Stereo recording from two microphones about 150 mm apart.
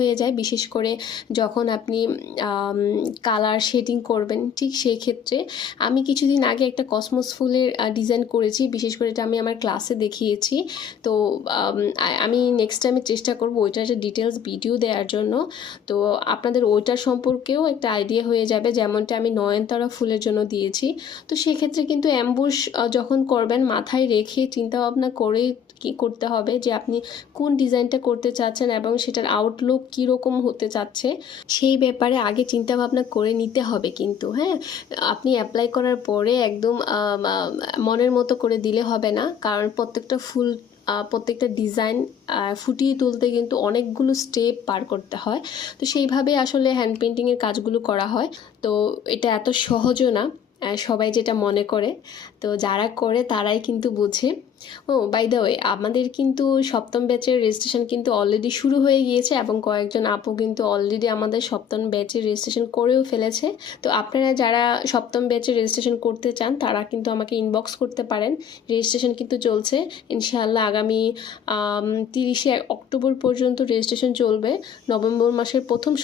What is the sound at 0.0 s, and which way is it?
Speech, 30° left (ahead or behind).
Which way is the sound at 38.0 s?
25° left (ahead or behind).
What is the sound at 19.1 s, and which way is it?
Speech, 30° left (ahead or behind).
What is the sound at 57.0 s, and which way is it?
Speech, 30° left (ahead or behind).